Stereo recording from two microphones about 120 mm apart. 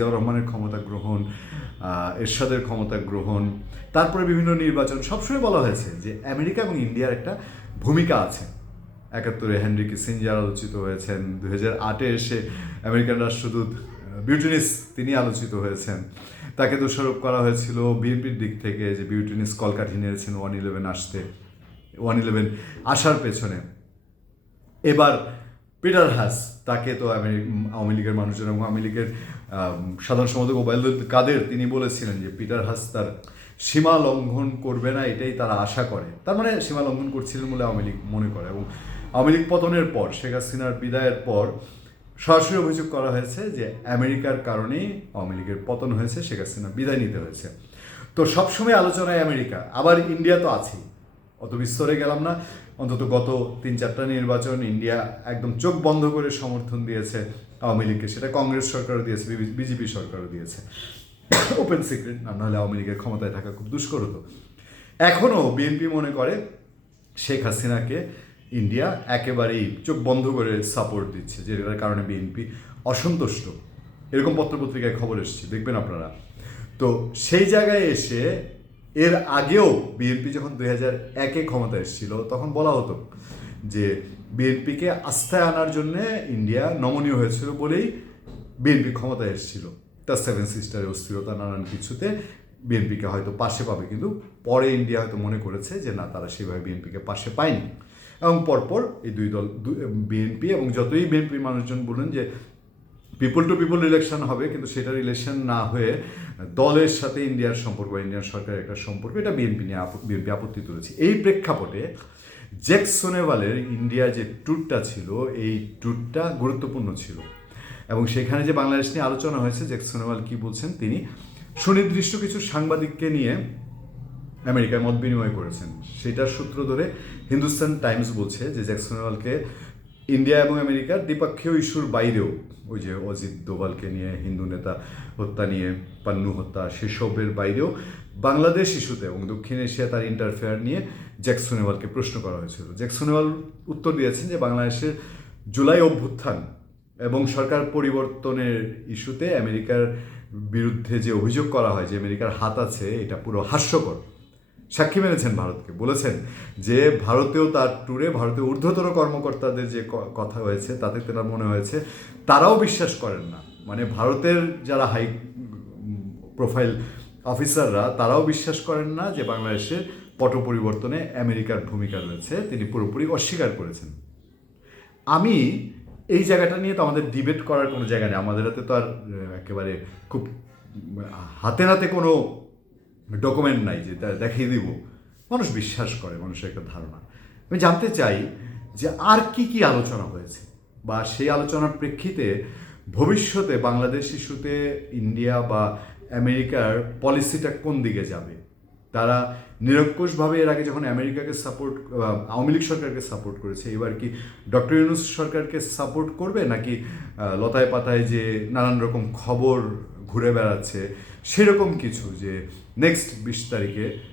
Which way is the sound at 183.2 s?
15° left (ahead or behind).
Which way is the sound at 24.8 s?
15° left (ahead or behind).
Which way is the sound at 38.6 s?
15° left (ahead or behind).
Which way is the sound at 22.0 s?
20° left (ahead or behind).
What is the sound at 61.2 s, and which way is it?
A man's voice, 15° left (ahead or behind).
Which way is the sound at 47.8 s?
15° left (ahead or behind).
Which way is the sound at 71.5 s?
15° left (ahead or behind).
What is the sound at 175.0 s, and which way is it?
Speech, 15° left (ahead or behind).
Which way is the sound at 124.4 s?
15° left (ahead or behind).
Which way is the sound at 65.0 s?
15° left (ahead or behind).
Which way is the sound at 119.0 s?
15° left (ahead or behind).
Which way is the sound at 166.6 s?
15° left (ahead or behind).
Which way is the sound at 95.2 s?
20° left (ahead or behind).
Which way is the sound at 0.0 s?
15° left (ahead or behind).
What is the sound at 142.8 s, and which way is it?
Speech, 15° left (ahead or behind).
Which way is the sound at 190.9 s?
15° left (ahead or behind).